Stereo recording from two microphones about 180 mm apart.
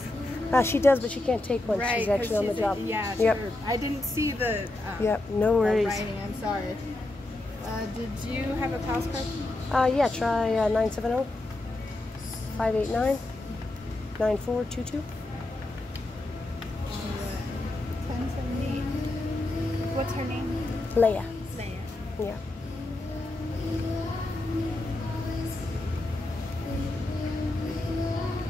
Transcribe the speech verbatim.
Uh, she does, but she can't take one. Right, she's actually on the job. A, yeah, yep. Sure. I didn't see the. Um, yep, no worries. Writing. I'm sorry. Uh, did you have a pals card? Uh, yeah. Try uh, nine seven zero, five eight nine, nine four two two. ten seventy-eight. What's her name? Leia. Leia. Yeah.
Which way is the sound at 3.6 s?
20° right (ahead or behind).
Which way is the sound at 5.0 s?
10° left (ahead or behind).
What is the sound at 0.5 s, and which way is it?
Speech, 15° left (ahead or behind).